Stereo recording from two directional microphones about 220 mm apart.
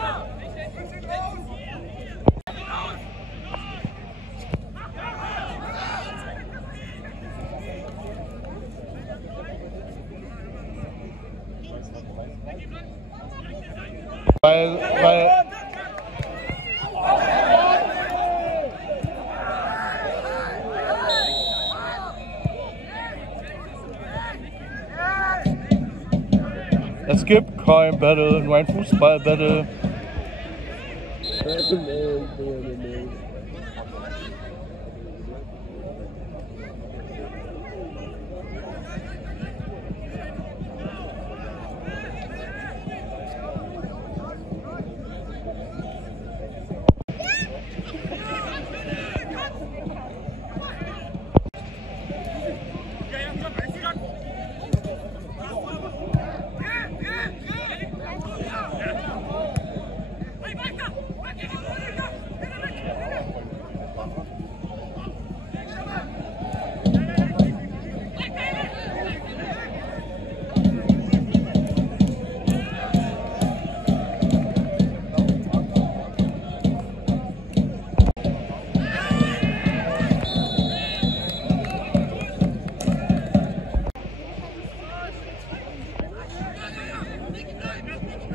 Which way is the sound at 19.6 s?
10° left (ahead or behind).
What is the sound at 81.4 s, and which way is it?
Run, 15° right (ahead or behind).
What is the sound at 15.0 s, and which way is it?
A man's voice, 30° right (ahead or behind).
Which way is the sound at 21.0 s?
45° right (ahead or behind).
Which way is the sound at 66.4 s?
25° right (ahead or behind).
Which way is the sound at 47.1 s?
10° left (ahead or behind).